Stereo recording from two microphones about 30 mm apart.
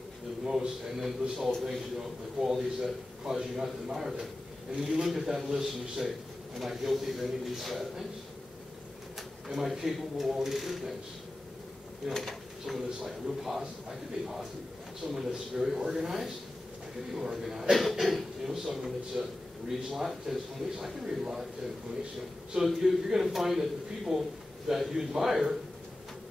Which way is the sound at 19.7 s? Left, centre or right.
Centre.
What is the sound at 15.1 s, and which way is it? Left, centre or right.
Speech, centre.